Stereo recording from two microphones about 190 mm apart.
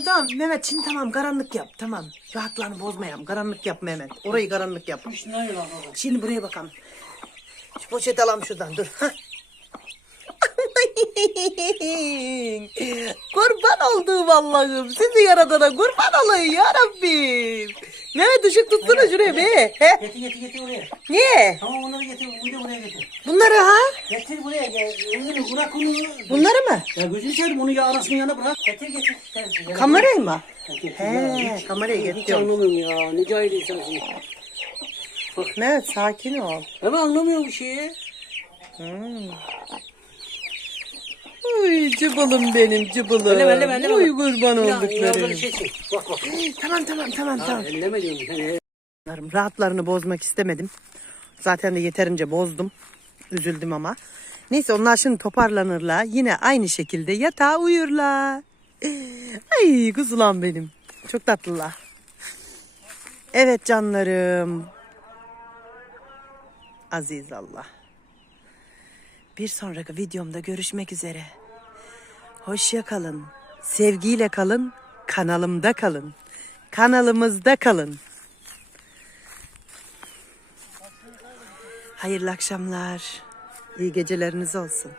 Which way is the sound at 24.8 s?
25° left (ahead or behind).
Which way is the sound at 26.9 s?
25° left (ahead or behind).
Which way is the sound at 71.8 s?
Centre (ahead or behind).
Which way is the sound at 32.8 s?
35° left (ahead or behind).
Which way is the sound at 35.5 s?
10° right (ahead or behind).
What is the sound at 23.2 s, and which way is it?
Speech, centre (ahead or behind).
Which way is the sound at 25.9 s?
Centre (ahead or behind).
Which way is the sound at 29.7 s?
Centre (ahead or behind).